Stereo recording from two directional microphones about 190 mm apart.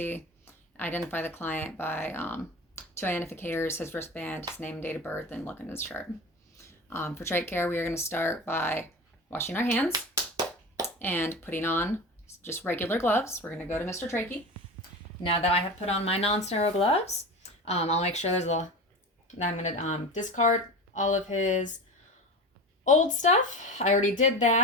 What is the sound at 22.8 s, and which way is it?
Speech, 40° left (ahead or behind).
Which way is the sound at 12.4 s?
10° left (ahead or behind).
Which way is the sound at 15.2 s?
30° left (ahead or behind).